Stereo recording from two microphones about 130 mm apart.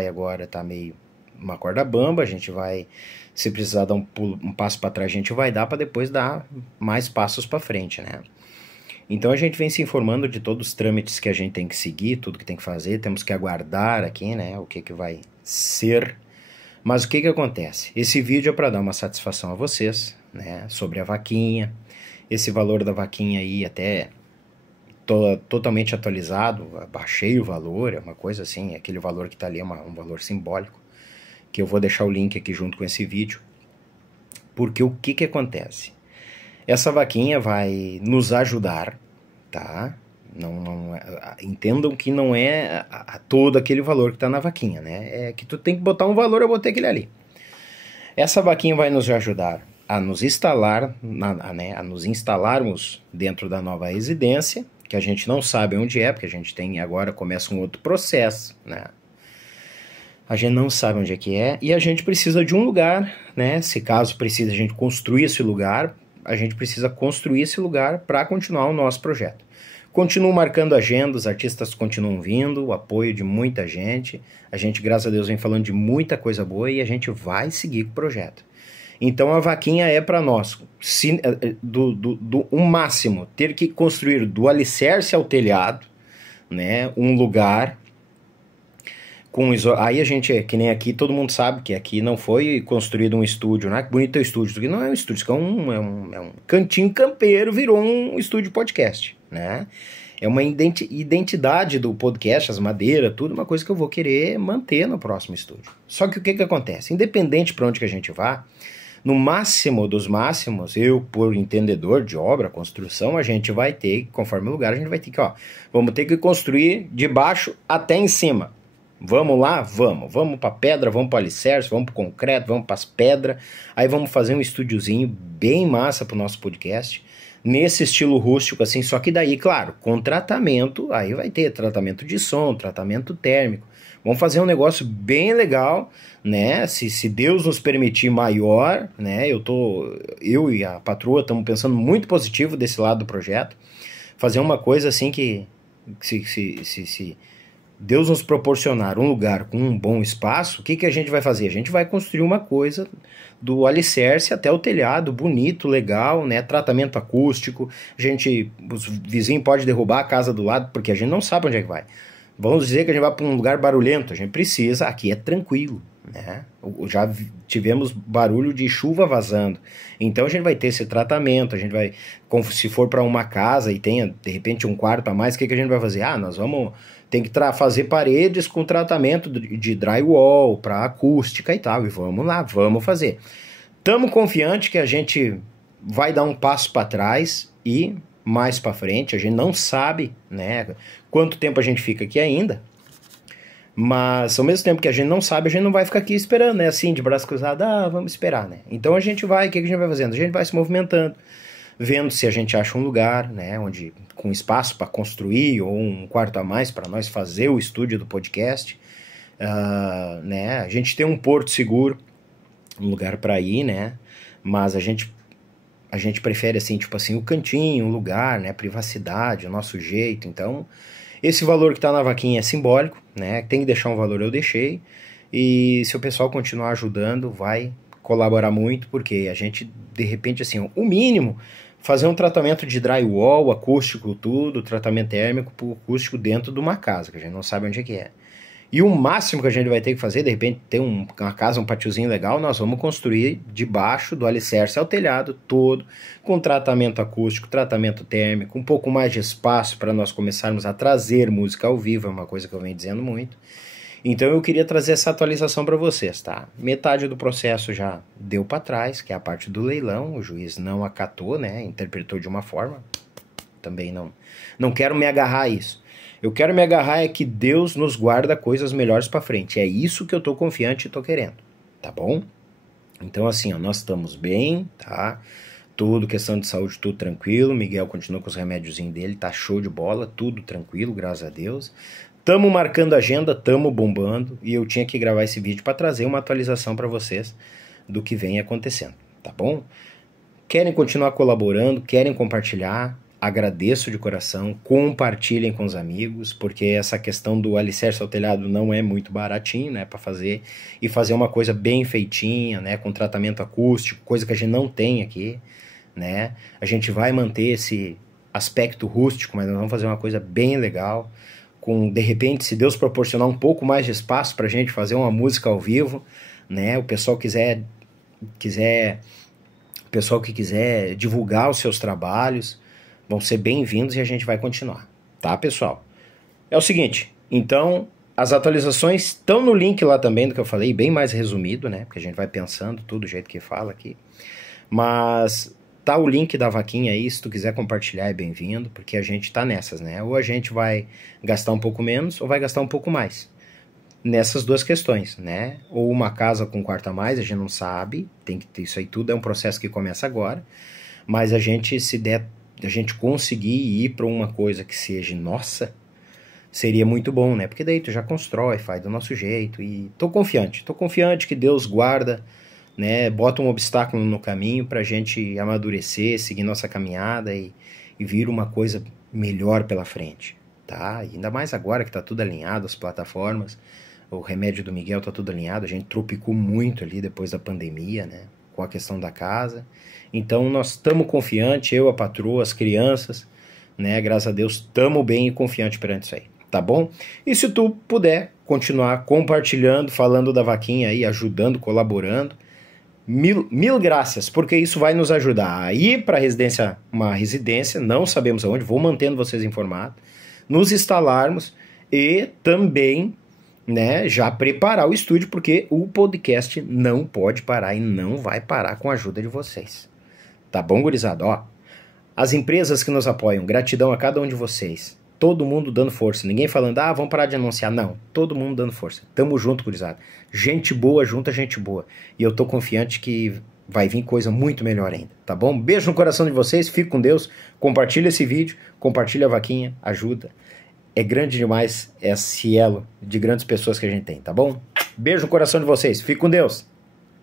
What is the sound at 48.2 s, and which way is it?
Speech, 20° left (ahead or behind).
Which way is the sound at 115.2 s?
25° left (ahead or behind).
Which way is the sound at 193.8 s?
25° left (ahead or behind).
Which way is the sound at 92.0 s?
20° left (ahead or behind).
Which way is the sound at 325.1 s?
15° left (ahead or behind).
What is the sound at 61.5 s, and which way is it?
Speech, 20° left (ahead or behind).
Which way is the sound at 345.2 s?
20° left (ahead or behind).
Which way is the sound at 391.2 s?
25° left (ahead or behind).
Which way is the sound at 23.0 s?
20° left (ahead or behind).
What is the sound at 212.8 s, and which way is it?
Speech, 20° left (ahead or behind).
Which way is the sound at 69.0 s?
20° left (ahead or behind).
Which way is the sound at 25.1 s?
25° left (ahead or behind).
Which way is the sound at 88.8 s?
20° left (ahead or behind).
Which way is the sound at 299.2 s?
20° left (ahead or behind).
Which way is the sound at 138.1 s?
25° left (ahead or behind).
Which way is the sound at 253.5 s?
30° left (ahead or behind).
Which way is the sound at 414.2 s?
25° left (ahead or behind).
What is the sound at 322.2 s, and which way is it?
Speech, 25° left (ahead or behind).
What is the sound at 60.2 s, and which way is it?
Speech, 25° left (ahead or behind).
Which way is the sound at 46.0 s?
20° left (ahead or behind).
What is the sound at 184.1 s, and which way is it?
Speech, 25° left (ahead or behind).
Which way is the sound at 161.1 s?
20° left (ahead or behind).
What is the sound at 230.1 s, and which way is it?
Speech, 20° left (ahead or behind).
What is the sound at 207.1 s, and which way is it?
Speech, 25° left (ahead or behind).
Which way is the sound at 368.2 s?
25° left (ahead or behind).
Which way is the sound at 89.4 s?
20° left (ahead or behind).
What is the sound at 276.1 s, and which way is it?
Speech, 25° left (ahead or behind).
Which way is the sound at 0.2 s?
20° left (ahead or behind).